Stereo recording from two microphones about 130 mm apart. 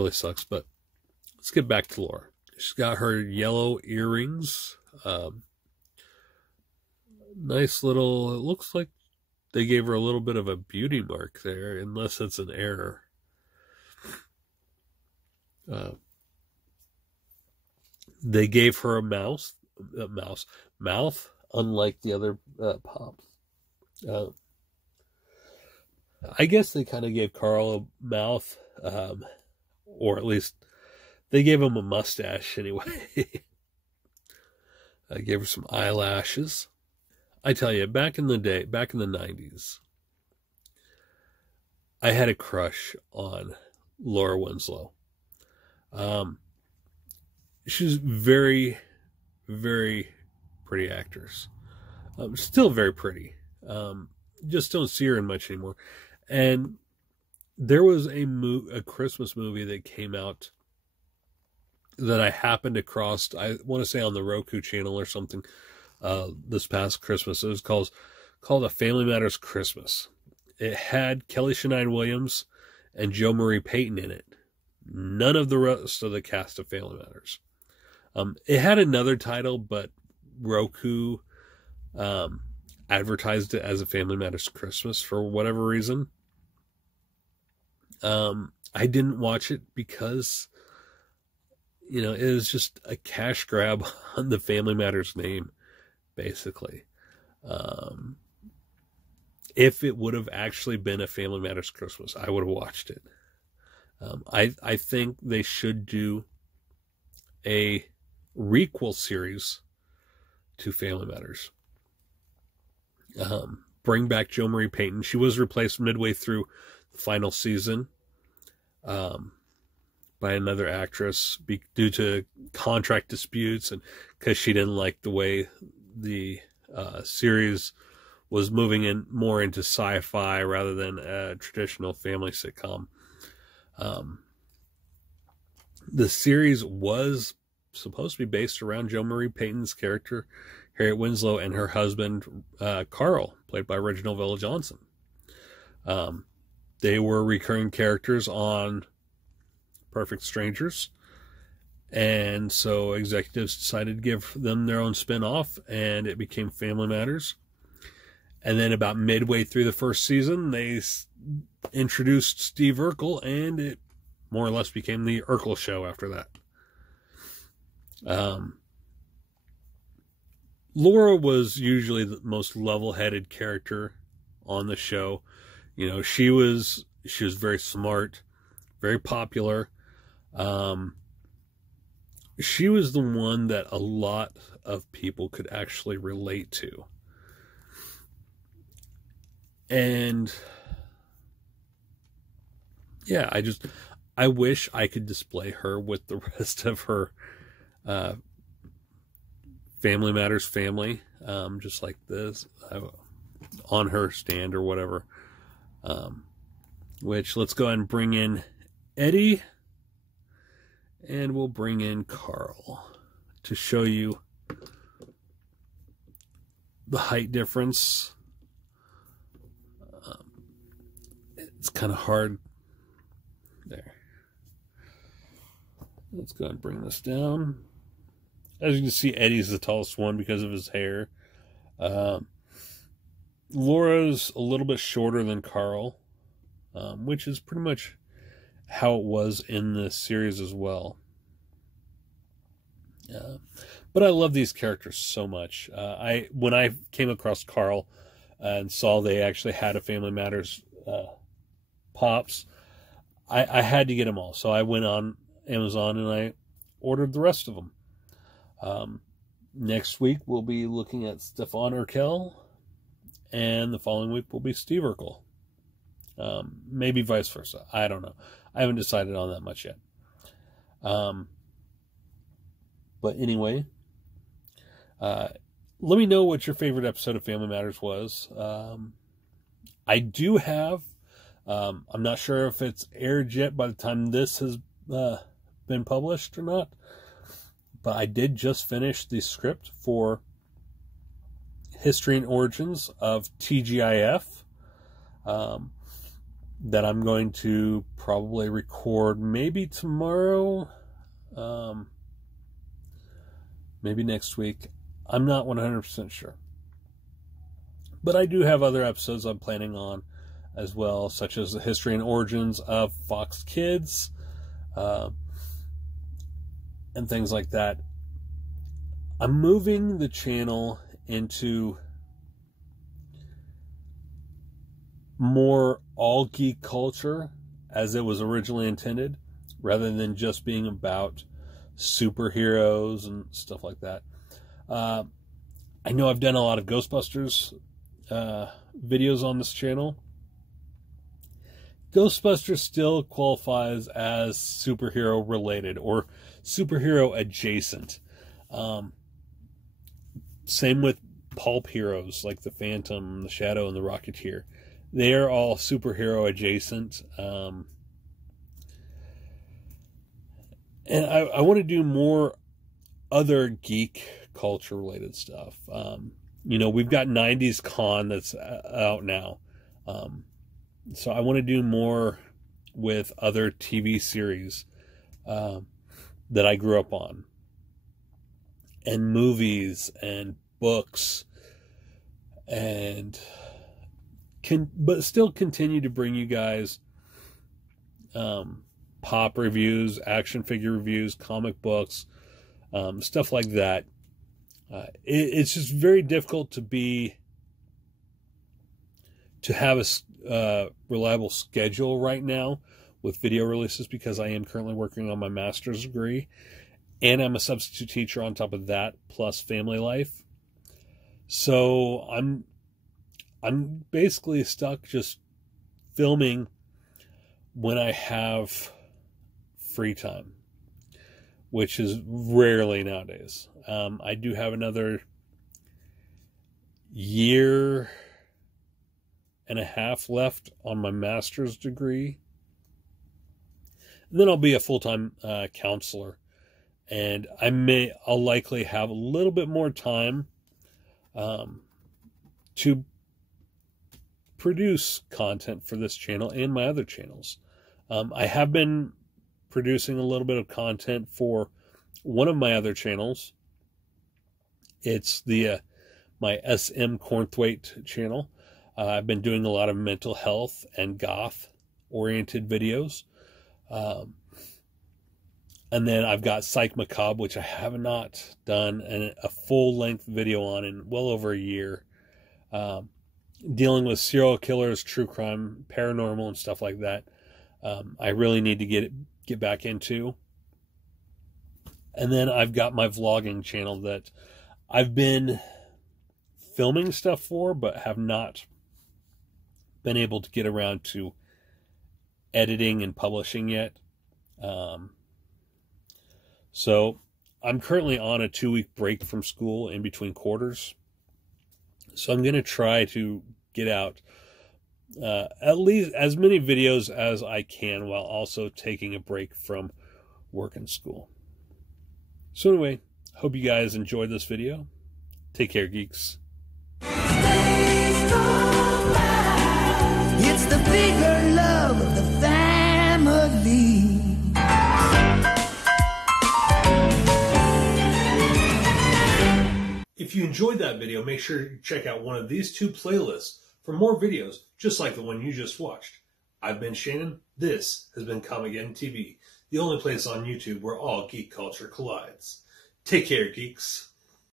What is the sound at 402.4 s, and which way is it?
Speech, 10° right (ahead or behind).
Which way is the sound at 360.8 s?
10° right (ahead or behind).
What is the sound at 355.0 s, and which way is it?
Speech, 5° right (ahead or behind).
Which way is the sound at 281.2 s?
10° left (ahead or behind).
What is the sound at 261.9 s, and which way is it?
Speech, 15° left (ahead or behind).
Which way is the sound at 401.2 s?
15° right (ahead or behind).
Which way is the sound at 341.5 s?
15° left (ahead or behind).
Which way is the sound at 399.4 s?
5° right (ahead or behind).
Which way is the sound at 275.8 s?
5° left (ahead or behind).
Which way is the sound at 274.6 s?
5° left (ahead or behind).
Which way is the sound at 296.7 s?
20° left (ahead or behind).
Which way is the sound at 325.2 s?
25° left (ahead or behind).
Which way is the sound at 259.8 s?
30° left (ahead or behind).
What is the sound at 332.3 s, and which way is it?
Speech, 20° left (ahead or behind).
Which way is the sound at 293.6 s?
20° left (ahead or behind).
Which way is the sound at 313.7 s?
15° left (ahead or behind).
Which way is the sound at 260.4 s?
30° left (ahead or behind).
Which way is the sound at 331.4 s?
20° left (ahead or behind).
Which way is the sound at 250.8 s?
10° left (ahead or behind).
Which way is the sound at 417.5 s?
Centre (ahead or behind).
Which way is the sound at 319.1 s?
20° left (ahead or behind).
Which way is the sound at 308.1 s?
15° left (ahead or behind).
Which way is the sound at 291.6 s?
20° left (ahead or behind).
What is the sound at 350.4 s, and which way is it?
Speech, 5° right (ahead or behind).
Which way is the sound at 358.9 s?
10° right (ahead or behind).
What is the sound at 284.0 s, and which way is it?
Speech, 20° left (ahead or behind).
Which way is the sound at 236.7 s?
Centre (ahead or behind).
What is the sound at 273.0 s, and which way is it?
Speech, 25° left (ahead or behind).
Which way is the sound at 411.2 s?
5° right (ahead or behind).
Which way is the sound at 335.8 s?
5° left (ahead or behind).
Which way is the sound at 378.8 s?
5° right (ahead or behind).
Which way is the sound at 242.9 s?
Centre (ahead or behind).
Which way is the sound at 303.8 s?
10° left (ahead or behind).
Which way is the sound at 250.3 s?
Centre (ahead or behind).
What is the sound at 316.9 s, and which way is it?
Speech, 20° left (ahead or behind).